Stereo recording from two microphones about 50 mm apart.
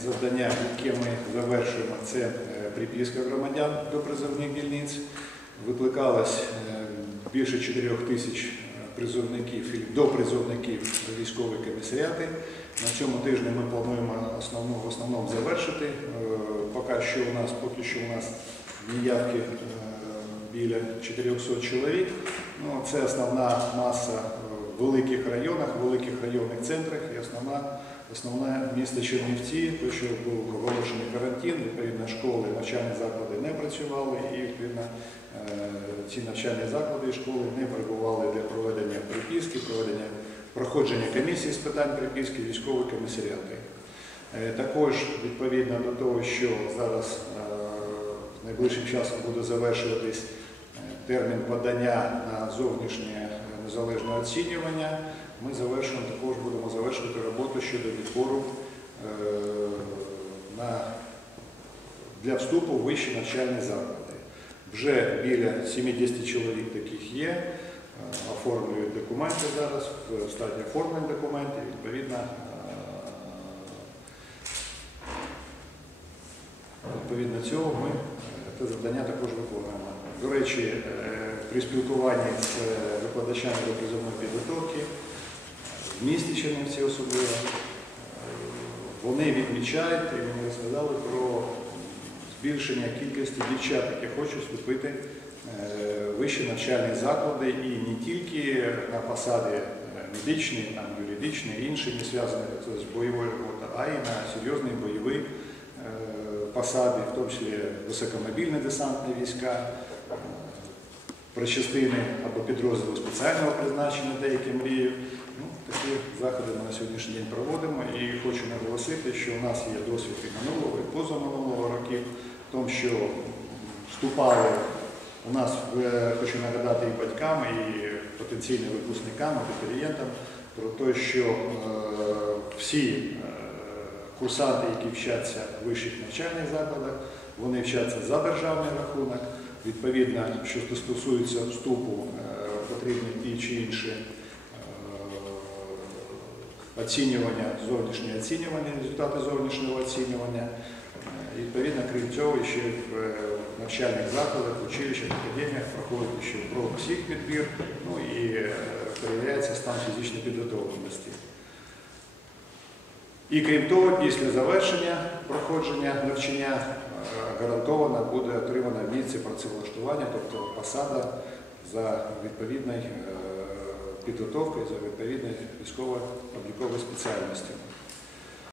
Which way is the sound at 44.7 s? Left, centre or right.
Centre.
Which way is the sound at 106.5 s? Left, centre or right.
Centre.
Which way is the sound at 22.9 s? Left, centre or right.
Centre.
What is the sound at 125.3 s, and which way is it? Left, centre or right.
A man's voice, centre.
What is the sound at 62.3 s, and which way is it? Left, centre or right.
A man's voice, centre.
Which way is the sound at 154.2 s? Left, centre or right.
Centre.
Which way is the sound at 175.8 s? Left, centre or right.
Centre.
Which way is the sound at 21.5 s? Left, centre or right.
Centre.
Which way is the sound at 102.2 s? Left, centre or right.
Centre.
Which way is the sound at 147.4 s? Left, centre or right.
Centre.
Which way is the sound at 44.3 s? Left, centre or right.
Centre.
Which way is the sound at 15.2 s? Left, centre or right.
Centre.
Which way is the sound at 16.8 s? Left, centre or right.
Centre.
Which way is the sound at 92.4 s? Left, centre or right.
Centre.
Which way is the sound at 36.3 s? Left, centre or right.
Centre.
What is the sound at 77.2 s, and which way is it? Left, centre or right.
A man's voice, centre.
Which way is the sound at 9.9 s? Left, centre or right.
Centre.